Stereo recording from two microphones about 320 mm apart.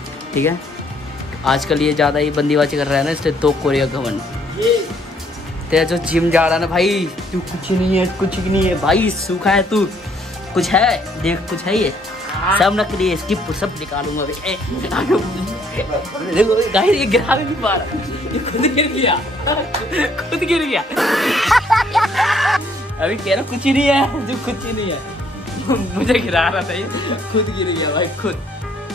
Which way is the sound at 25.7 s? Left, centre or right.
Centre.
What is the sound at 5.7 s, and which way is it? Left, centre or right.
Speech, centre.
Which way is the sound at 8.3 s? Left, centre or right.
Centre.